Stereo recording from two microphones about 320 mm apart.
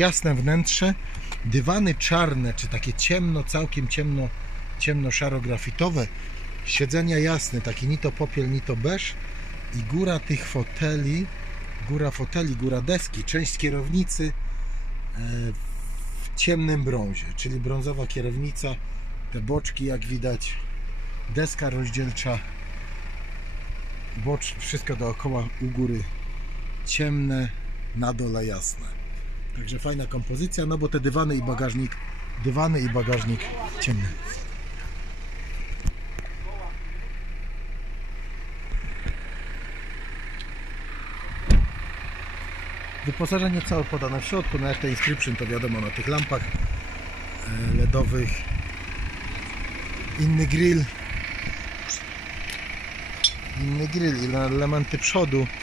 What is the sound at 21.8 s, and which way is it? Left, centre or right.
Speech, centre.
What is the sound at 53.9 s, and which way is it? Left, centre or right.
Speech, centre.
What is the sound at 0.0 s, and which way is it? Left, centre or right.
Speech, centre.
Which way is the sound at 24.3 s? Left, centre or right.
Centre.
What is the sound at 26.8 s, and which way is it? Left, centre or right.
Speech, centre.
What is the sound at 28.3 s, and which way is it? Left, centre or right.
Speech, left.